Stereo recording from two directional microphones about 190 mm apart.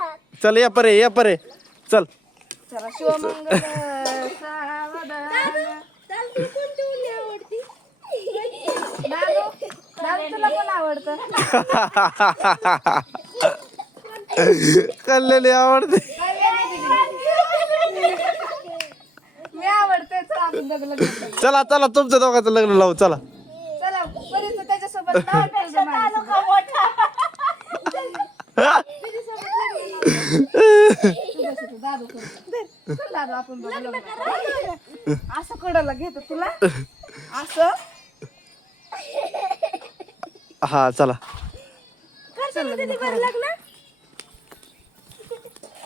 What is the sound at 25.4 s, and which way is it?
Speech, 10° left (ahead or behind).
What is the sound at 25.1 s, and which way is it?
Speech, centre (ahead or behind).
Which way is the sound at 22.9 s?
Centre (ahead or behind).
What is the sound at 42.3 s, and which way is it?
Speech, 10° left (ahead or behind).